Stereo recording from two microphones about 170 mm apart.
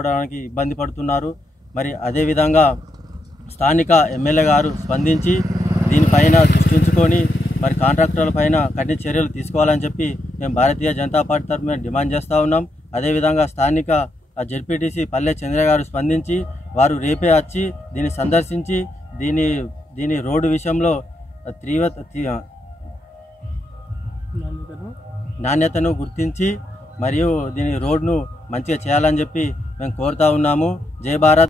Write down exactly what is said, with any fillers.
పడడానికి ఇబ్బంది పడుతున్నారు. మరి అదేవిధంగా స్థానిక ఎమ్మెల్యే గారు స్పందించి దీనిపైన దృష్టి ఉంచుకొని మరి కాంట్రాక్టర్ల పైన కఠిన చర్యలు తీసుకోవాలని చెప్పి మేము భారతీయ జనతా పార్టీ తరఫున డిమాండ్ చేస్తూ ఉన్నాం. అదేవిధంగా స్థానిక జెడ్పీటీసీ పల్లె చంద్ర గారు స్పందించి వారు రేపే వచ్చి దీన్ని సందర్శించి దీని దీని రోడ్డు విషయంలో తీవ్ర నాణ్యతను గుర్తించి మరియు దీని రోడ్ను మంచిగా చేయాలని చెప్పి మేము కోరుతా ఉన్నాము. జై భారత్.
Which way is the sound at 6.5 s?
65° left (ahead or behind).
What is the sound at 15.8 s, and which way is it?
A man's voice, 45° left (ahead or behind).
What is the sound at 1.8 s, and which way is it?
Speech, 45° left (ahead or behind).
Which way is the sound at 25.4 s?
45° left (ahead or behind).